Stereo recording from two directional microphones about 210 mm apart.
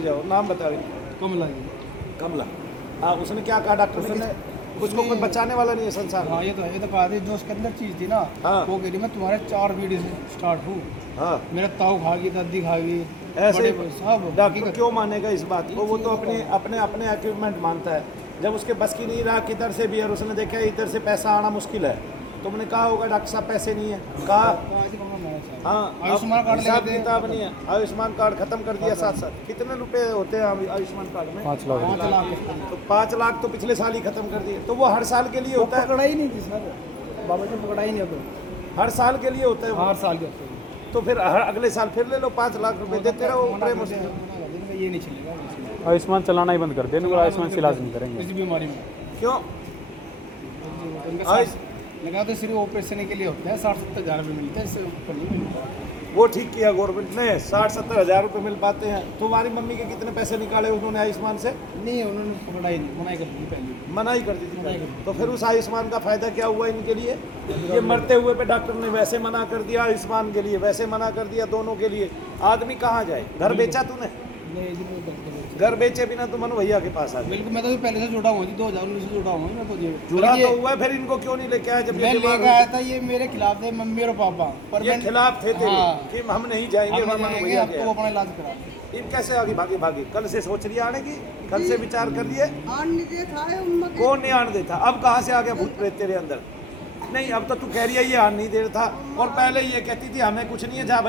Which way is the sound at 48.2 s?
20° right (ahead or behind).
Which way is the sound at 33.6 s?
20° right (ahead or behind).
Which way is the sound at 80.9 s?
15° left (ahead or behind).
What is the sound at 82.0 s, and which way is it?
Speech, 25° right (ahead or behind).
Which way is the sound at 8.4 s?
20° left (ahead or behind).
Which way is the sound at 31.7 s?
15° right (ahead or behind).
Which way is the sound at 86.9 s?
25° right (ahead or behind).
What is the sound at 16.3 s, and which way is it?
A man's voice, 15° right (ahead or behind).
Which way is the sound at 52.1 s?
20° right (ahead or behind).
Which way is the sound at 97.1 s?
15° left (ahead or behind).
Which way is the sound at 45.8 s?
15° right (ahead or behind).